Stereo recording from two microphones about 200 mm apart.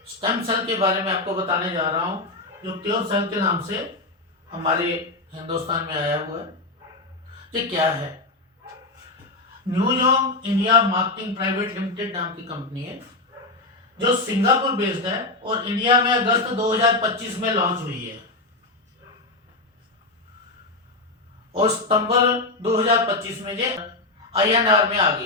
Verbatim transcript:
Stem cell के बारे में आपको बताने जा रहा हूँ, जो क्योर सेल के नाम से हमारे हिंदुस्तान में आया हुआ है। ये क्या है? न्यूजोंग इंडिया मार्केटिंग प्राइवेट लिमिटेड नाम की कंपनी है, जो सिंगापुर बेस्ड है और इंडिया में अगस्त दो हज़ार पच्चीस में लॉन्च हुई है और सितंबर दो हज़ार पच्चीस में ये आई एन आर में आ गई।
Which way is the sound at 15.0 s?
25° right (ahead or behind).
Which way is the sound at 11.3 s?
20° right (ahead or behind).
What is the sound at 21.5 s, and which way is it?
A man's voice, 20° right (ahead or behind).